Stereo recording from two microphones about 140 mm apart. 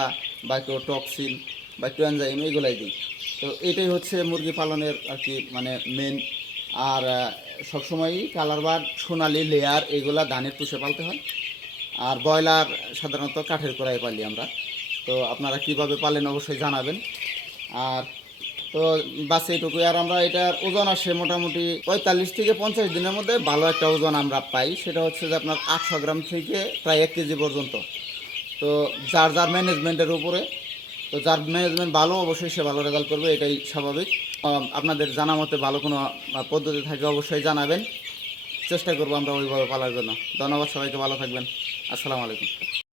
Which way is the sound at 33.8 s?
20° right (ahead or behind).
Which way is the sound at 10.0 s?
20° right (ahead or behind).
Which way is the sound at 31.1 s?
35° right (ahead or behind).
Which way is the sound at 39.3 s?
15° right (ahead or behind).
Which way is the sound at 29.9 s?
15° right (ahead or behind).